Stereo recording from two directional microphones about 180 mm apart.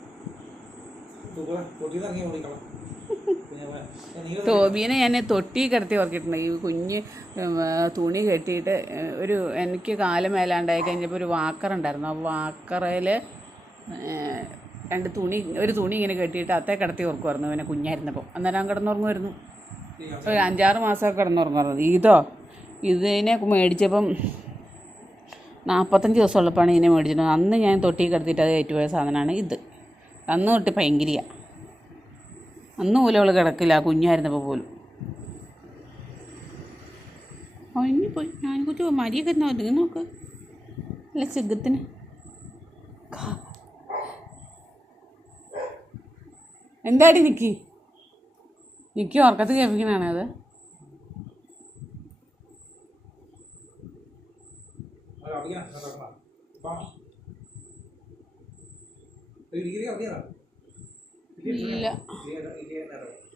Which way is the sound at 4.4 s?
5° right (ahead or behind).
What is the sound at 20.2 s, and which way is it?
A woman's voice, 10° right (ahead or behind).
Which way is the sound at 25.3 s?
Centre (ahead or behind).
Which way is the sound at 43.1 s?
5° right (ahead or behind).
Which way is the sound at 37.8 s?
Centre (ahead or behind).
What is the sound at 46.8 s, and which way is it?
A woman's voice, 15° right (ahead or behind).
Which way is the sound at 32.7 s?
5° right (ahead or behind).